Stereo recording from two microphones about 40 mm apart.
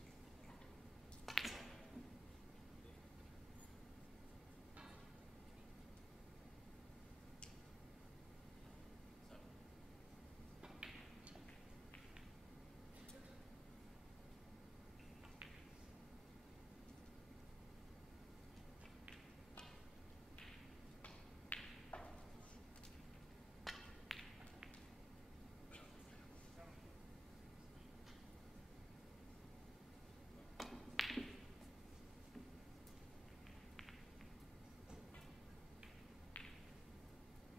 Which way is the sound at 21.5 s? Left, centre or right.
Left.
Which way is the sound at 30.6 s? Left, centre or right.
Centre.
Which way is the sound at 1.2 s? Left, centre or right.
Centre.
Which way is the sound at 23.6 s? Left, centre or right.
Centre.